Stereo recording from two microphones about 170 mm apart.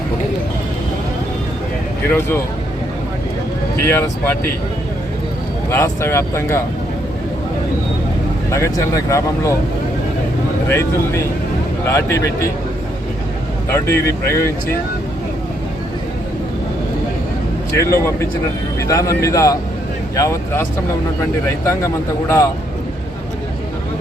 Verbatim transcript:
ఈరోజు TRS party రాష్ట్ర వ్యాప్తంగా నగచర్ల గ్రామంలో రైతుల్ని లాఠీ పెట్టి థర్డ్ డిగ్రీ ప్రయోగించి జైల్లో పంపించిన విధానం మీద యావత్ రాష్ట్రంలో ఉన్నటువంటి రైతాంగం అంతా కూడా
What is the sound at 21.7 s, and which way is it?
Speech, 15° left (ahead or behind).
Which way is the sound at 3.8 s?
10° left (ahead or behind).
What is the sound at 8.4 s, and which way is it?
Speech, 15° left (ahead or behind).